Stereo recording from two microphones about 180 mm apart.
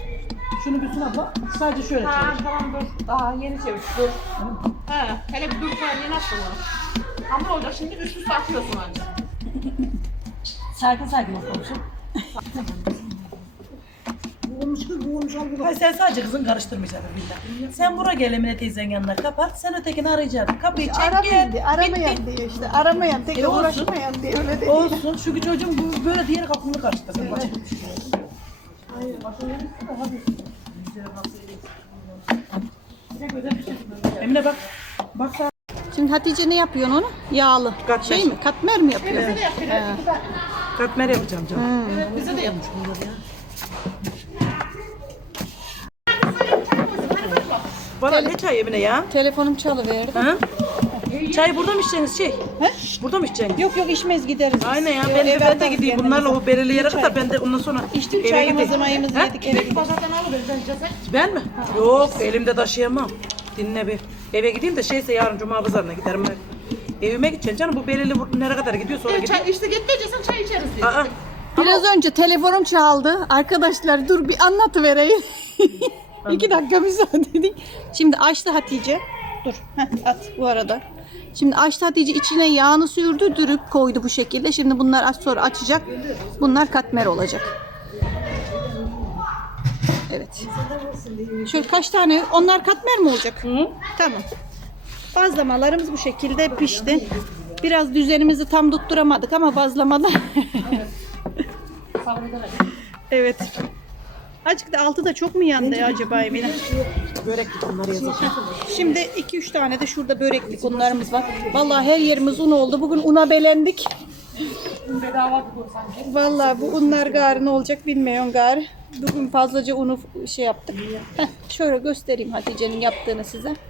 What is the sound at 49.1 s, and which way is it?
A woman's voice, 25° right (ahead or behind).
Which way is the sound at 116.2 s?
30° right (ahead or behind).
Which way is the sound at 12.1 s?
30° right (ahead or behind).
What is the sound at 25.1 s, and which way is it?
Speech, 35° left (ahead or behind).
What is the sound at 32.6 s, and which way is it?
Chopping, 35° left (ahead or behind).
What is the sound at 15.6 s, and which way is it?
A woman's voice, 50° left (ahead or behind).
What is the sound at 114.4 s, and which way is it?
Wild animals, 25° right (ahead or behind).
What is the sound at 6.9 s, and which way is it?
Children playing, 10° right (ahead or behind).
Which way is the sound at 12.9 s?
30° left (ahead or behind).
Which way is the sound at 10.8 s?
35° left (ahead or behind).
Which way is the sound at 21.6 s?
20° right (ahead or behind).